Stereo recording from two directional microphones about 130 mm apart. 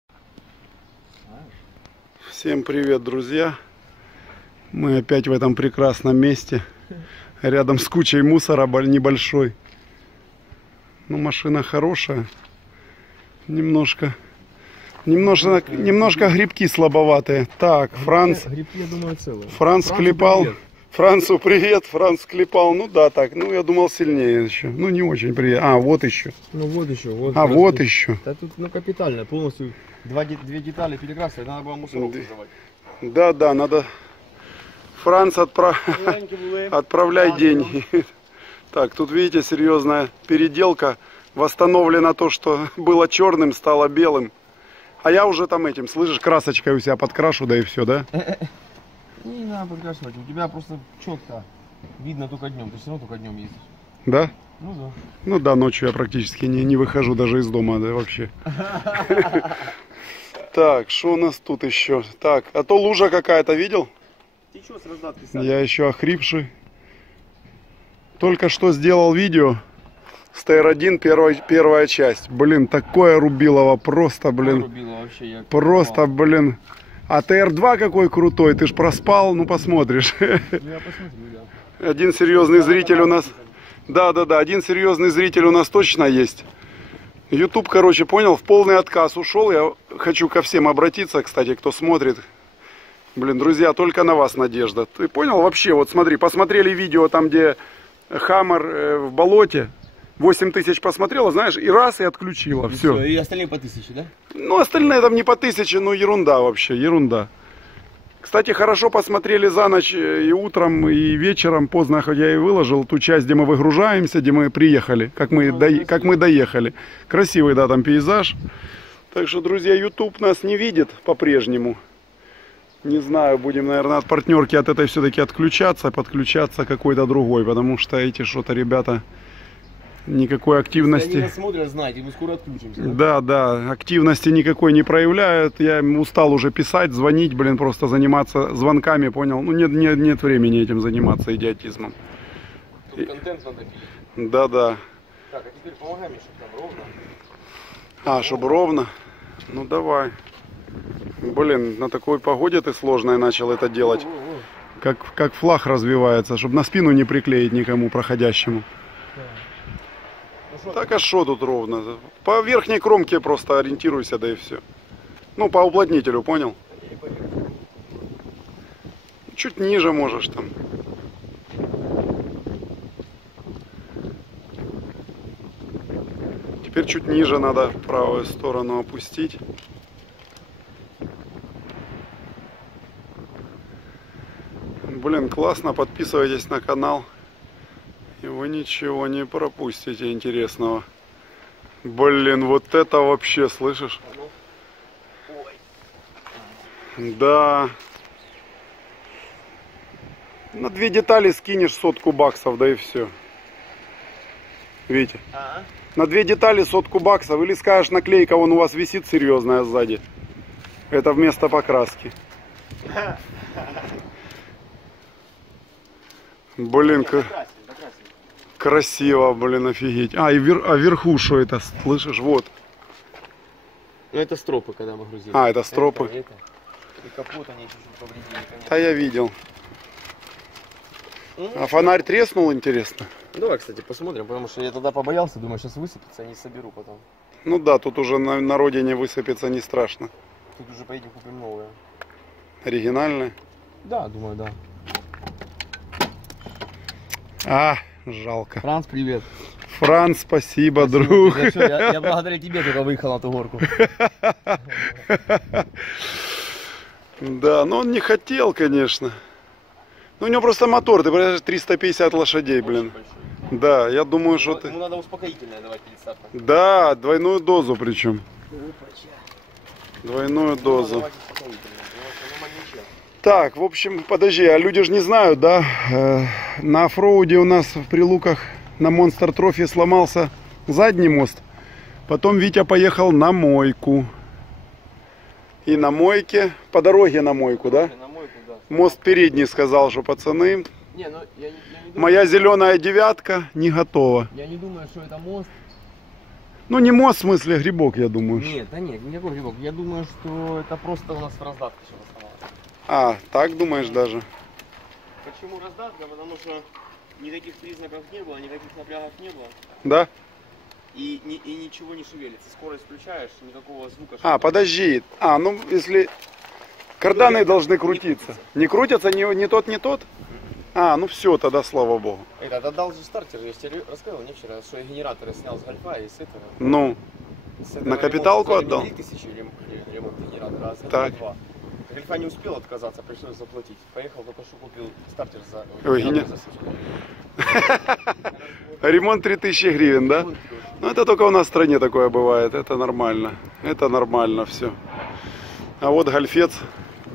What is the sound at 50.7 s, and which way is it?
Speech, 20° right (ahead or behind).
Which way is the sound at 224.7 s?
15° left (ahead or behind).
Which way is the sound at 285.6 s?
5° right (ahead or behind).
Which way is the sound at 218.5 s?
Centre (ahead or behind).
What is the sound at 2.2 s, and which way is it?
Speech, centre (ahead or behind).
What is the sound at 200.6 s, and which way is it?
Speech, 20° left (ahead or behind).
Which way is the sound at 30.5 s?
5° left (ahead or behind).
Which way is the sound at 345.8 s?
Centre (ahead or behind).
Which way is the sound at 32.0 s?
5° right (ahead or behind).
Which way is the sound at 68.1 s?
Centre (ahead or behind).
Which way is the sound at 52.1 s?
15° left (ahead or behind).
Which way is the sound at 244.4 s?
10° right (ahead or behind).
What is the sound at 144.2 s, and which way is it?
Speech, 5° right (ahead or behind).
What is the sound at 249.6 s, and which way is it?
Speech, centre (ahead or behind).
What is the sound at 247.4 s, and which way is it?
Speech, 5° right (ahead or behind).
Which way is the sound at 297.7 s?
20° left (ahead or behind).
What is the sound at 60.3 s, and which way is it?
Speech, centre (ahead or behind).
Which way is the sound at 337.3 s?
5° right (ahead or behind).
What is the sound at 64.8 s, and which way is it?
Speech, 25° left (ahead or behind).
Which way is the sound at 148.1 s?
5° right (ahead or behind).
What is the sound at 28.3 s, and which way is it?
Speech, 80° left.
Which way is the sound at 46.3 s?
10° right (ahead or behind).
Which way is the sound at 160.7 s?
10° right (ahead or behind).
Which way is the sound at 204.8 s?
15° left (ahead or behind).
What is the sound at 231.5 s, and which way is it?
Speech, centre (ahead or behind).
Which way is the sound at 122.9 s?
15° left (ahead or behind).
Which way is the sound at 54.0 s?
10° right (ahead or behind).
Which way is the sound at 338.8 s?
5° right (ahead or behind).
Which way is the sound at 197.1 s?
10° left (ahead or behind).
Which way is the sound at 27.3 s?
15° right (ahead or behind).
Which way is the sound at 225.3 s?
5° right (ahead or behind).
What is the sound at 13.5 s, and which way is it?
Speech, 10° right (ahead or behind).